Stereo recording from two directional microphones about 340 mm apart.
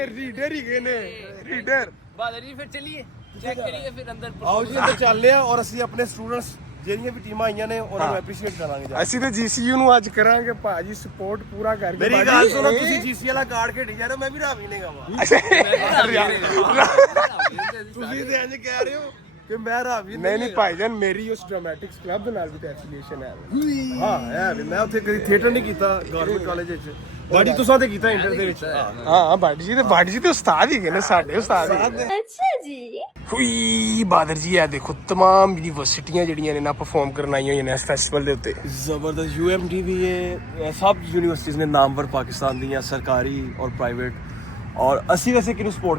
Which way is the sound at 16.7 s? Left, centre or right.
Centre.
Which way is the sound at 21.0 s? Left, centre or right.
Right.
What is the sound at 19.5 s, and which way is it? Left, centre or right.
Speech, centre.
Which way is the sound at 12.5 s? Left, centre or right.
Centre.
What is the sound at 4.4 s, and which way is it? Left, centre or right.
Speech, centre.